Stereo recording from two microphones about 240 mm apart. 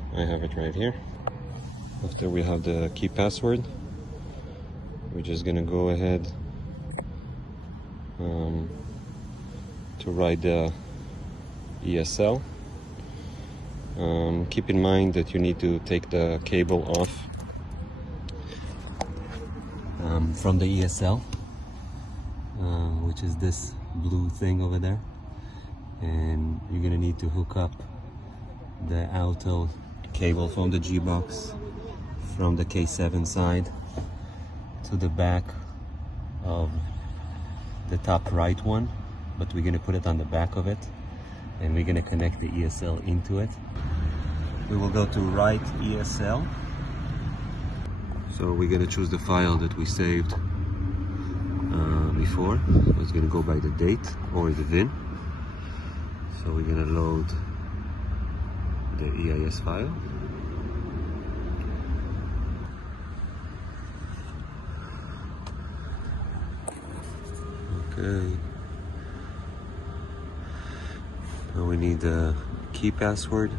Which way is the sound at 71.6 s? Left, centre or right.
Centre.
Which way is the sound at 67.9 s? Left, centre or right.
Centre.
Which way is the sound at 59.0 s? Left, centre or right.
Right.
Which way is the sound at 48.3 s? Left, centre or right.
Centre.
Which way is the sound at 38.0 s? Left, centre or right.
Centre.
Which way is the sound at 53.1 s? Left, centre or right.
Centre.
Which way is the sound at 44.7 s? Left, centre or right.
Centre.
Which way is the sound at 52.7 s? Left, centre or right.
Centre.